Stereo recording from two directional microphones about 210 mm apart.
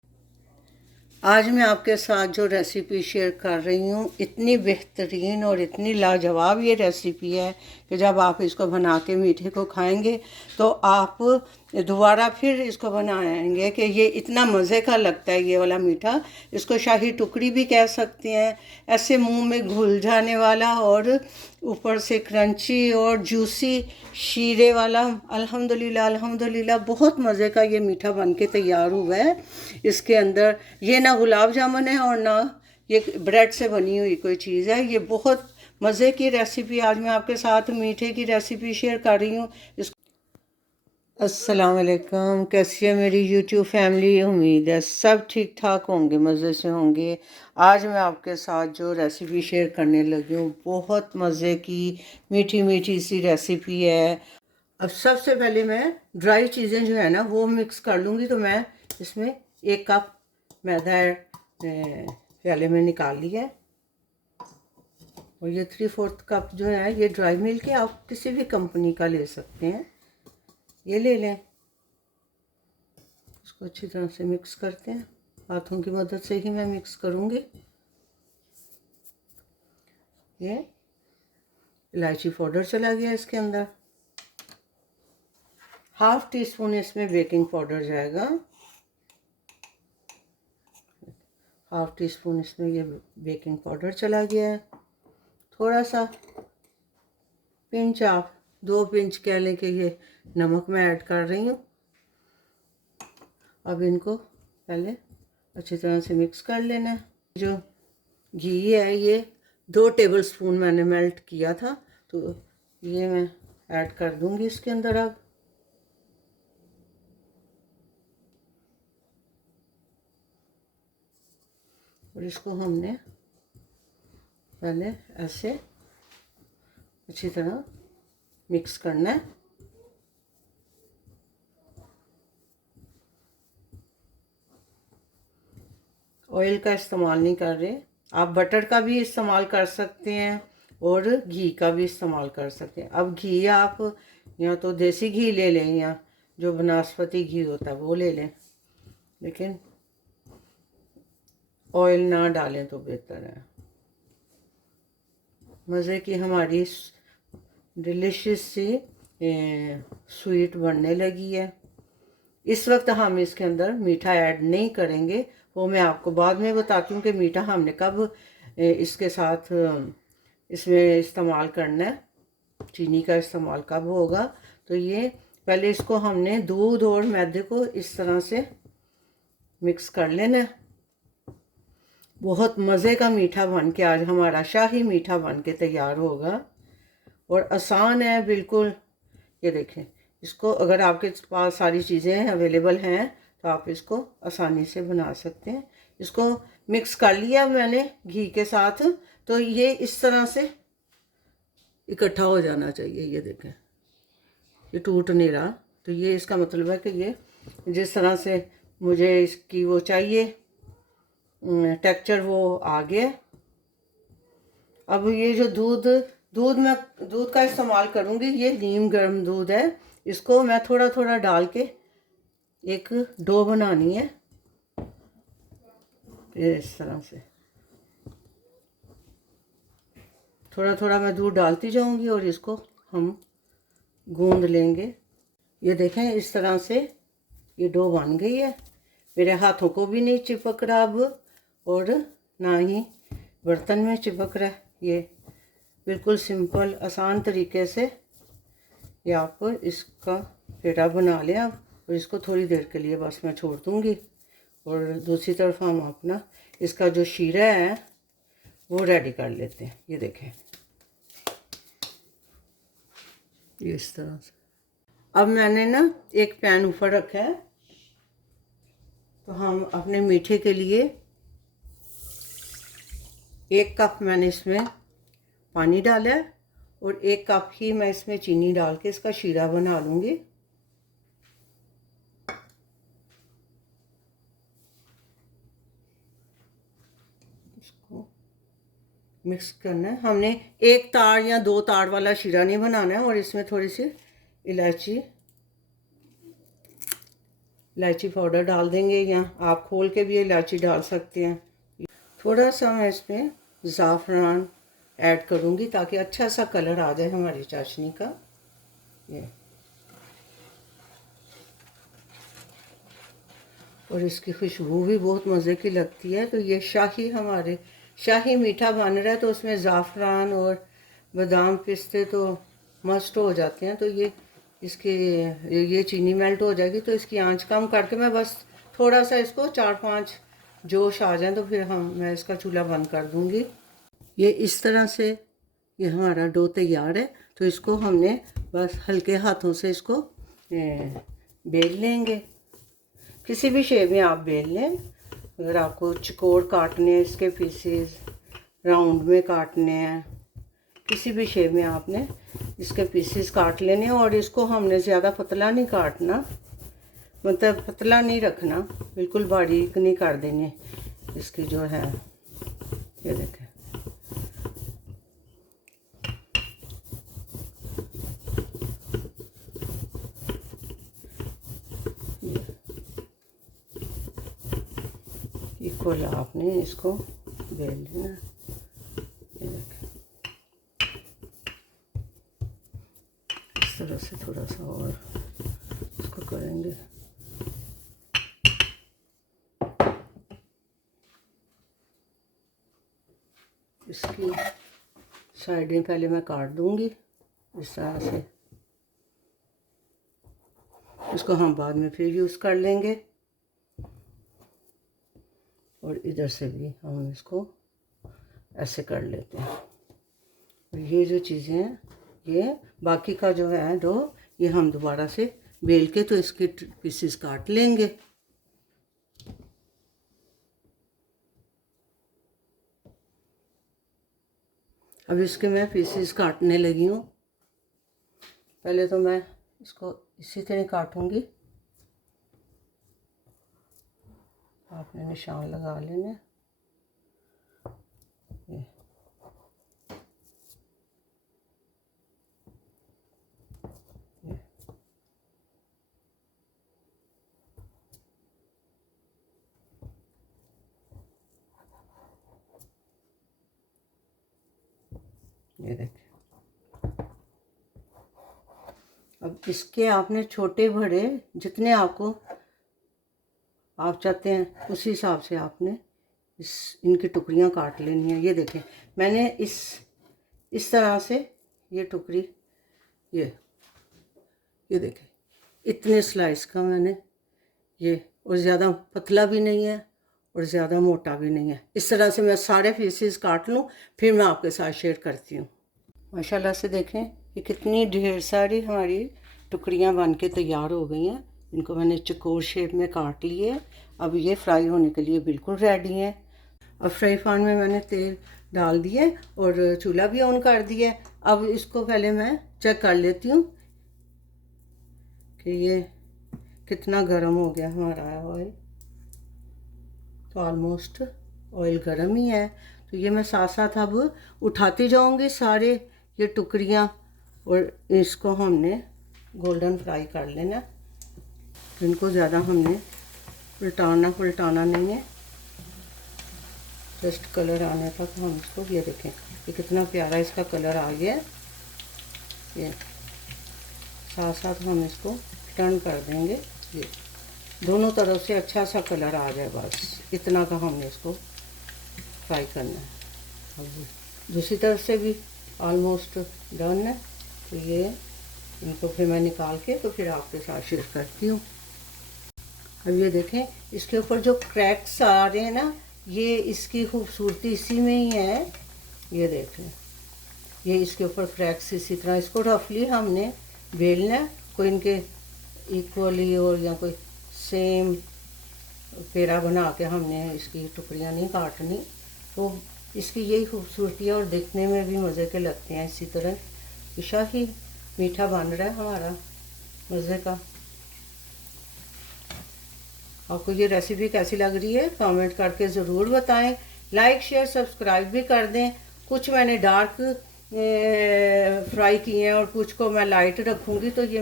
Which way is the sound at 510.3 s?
45° left (ahead or behind).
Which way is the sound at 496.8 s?
55° left (ahead or behind).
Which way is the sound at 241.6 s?
45° right (ahead or behind).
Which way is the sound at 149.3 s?
40° right (ahead or behind).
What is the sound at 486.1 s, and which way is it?
Speech, centre (ahead or behind).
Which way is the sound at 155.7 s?
40° right (ahead or behind).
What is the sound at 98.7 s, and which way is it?
Speech, 60° right (ahead or behind).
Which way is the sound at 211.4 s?
35° right (ahead or behind).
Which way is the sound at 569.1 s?
40° left (ahead or behind).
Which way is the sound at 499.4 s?
50° left (ahead or behind).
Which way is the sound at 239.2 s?
40° right (ahead or behind).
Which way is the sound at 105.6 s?
45° right (ahead or behind).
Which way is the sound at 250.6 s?
40° right (ahead or behind).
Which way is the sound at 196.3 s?
40° right (ahead or behind).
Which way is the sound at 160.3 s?
35° right (ahead or behind).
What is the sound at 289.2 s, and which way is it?
A woman's voice, 50° left (ahead or behind).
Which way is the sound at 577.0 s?
35° left (ahead or behind).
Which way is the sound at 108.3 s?
45° right (ahead or behind).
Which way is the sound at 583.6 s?
40° left (ahead or behind).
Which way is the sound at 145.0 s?
45° right (ahead or behind).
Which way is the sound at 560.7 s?
35° left (ahead or behind).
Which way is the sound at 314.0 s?
45° left (ahead or behind).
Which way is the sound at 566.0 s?
35° left (ahead or behind).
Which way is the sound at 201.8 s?
60° right (ahead or behind).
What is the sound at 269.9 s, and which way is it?
Speech, 60° left (ahead or behind).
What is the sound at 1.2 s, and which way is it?
Speech, centre (ahead or behind).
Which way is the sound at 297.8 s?
50° left (ahead or behind).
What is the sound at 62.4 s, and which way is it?
Speech, 50° right (ahead or behind).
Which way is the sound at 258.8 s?
40° right (ahead or behind).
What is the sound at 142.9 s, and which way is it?
Speech, 40° right (ahead or behind).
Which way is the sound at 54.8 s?
55° right (ahead or behind).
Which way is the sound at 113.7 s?
45° right (ahead or behind).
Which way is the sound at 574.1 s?
35° left (ahead or behind).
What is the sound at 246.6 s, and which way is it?
Speech, 40° right (ahead or behind).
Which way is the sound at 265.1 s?
50° left (ahead or behind).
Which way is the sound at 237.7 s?
40° right (ahead or behind).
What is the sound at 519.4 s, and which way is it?
Speech, 40° left (ahead or behind).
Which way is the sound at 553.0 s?
45° left (ahead or behind).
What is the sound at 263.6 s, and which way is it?
Speech, 50° right (ahead or behind).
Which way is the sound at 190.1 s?
40° right (ahead or behind).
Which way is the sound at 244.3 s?
40° right (ahead or behind).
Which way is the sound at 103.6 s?
45° right (ahead or behind).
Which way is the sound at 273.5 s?
50° left (ahead or behind).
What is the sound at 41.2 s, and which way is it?
Speech, centre (ahead or behind).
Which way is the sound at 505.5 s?
60° left (ahead or behind).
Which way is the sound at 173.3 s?
40° right (ahead or behind).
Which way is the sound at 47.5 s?
Centre (ahead or behind).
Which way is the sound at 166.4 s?
35° right (ahead or behind).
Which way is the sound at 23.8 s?
Centre (ahead or behind).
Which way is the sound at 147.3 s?
40° right (ahead or behind).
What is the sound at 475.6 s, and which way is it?
Speech, 55° right (ahead or behind).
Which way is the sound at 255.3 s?
40° right (ahead or behind).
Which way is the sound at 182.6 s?
40° right (ahead or behind).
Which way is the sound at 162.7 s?
40° right (ahead or behind).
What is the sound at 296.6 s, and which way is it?
Scissors, 55° left (ahead or behind).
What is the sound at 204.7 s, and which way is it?
Speech, 55° right (ahead or behind).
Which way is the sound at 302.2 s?
60° left (ahead or behind).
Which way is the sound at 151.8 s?
40° right (ahead or behind).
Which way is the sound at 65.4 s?
50° right (ahead or behind).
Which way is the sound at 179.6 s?
45° right (ahead or behind).